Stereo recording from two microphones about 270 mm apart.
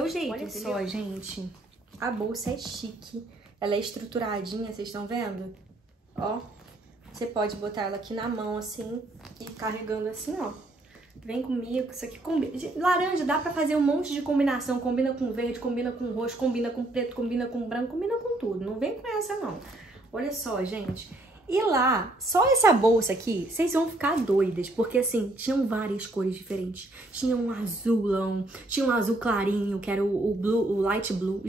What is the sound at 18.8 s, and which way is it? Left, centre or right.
A woman's voice, centre.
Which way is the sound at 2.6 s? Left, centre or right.
Centre.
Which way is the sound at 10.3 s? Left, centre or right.
Centre.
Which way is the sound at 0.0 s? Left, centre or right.
Centre.